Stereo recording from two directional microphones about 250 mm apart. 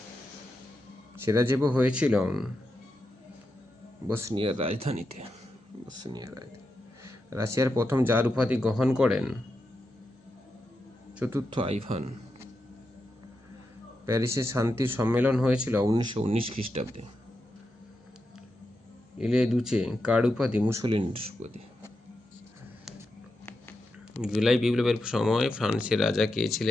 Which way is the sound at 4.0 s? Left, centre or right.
Centre.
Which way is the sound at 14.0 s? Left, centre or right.
Centre.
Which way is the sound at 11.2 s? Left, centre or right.
Centre.